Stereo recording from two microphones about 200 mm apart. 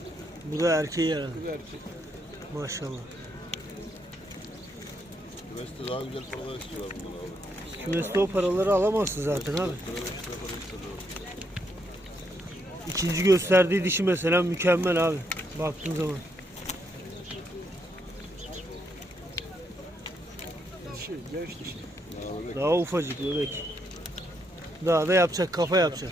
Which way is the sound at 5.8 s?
25° left (ahead or behind).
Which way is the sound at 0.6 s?
15° right (ahead or behind).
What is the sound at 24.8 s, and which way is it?
Speech, 15° right (ahead or behind).